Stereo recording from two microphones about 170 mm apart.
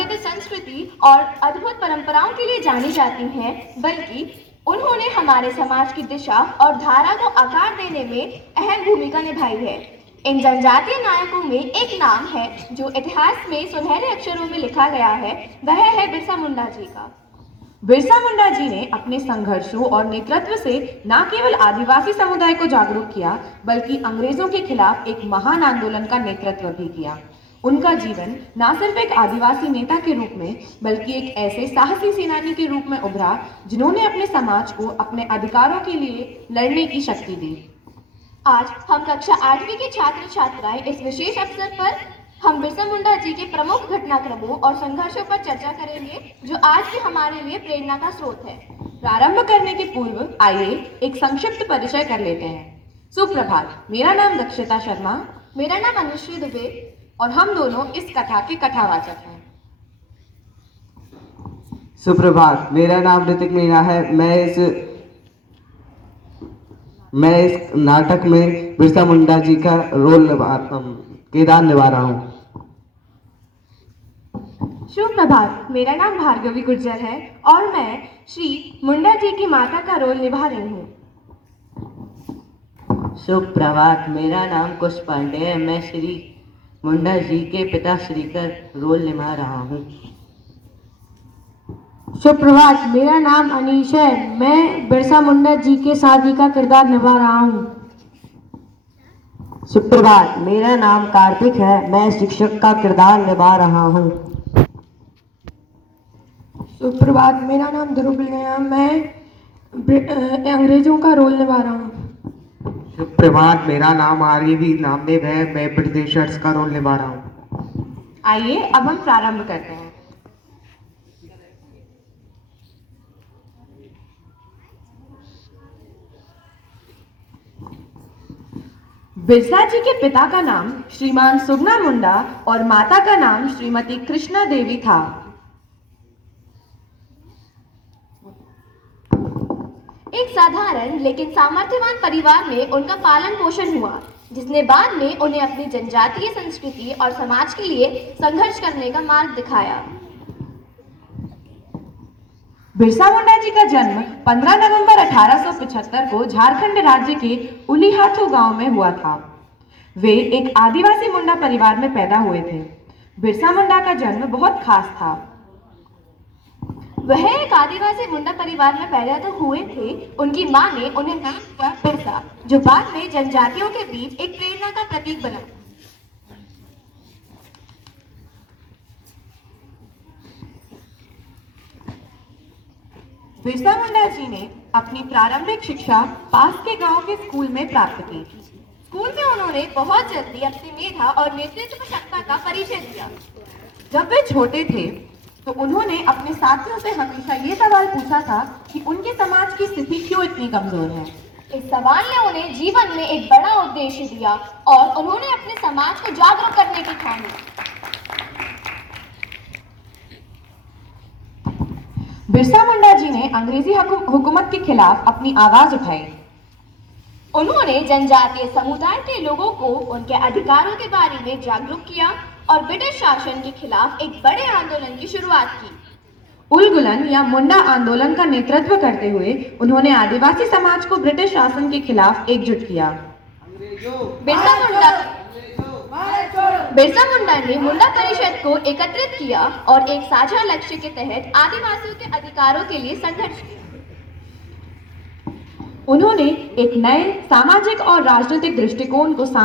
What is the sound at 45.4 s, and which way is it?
A woman's voice, 30° left (ahead or behind).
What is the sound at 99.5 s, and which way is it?
Speech, 30° left (ahead or behind).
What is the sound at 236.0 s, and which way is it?
A man's voice, 20° right (ahead or behind).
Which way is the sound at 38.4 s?
30° left (ahead or behind).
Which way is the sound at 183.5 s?
30° left (ahead or behind).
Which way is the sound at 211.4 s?
30° left (ahead or behind).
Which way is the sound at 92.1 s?
30° left (ahead or behind).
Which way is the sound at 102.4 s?
30° left (ahead or behind).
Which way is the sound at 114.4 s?
5° left (ahead or behind).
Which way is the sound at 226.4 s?
30° left (ahead or behind).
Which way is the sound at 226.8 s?
30° left (ahead or behind).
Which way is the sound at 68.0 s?
30° left (ahead or behind).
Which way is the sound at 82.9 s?
30° left (ahead or behind).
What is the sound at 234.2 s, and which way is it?
A woman's voice, 30° left (ahead or behind).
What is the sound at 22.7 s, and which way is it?
A woman's voice, 30° left (ahead or behind).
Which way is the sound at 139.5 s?
35° left (ahead or behind).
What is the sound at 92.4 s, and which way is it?
A woman's voice, 30° left (ahead or behind).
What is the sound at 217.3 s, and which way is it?
A woman's voice, 30° left (ahead or behind).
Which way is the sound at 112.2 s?
35° left (ahead or behind).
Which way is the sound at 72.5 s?
30° left (ahead or behind).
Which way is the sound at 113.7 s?
30° left (ahead or behind).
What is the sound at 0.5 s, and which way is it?
A woman's voice, 35° left (ahead or behind).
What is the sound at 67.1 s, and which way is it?
A man's voice, 30° left (ahead or behind).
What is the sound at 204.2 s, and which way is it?
A woman's voice, 30° left (ahead or behind).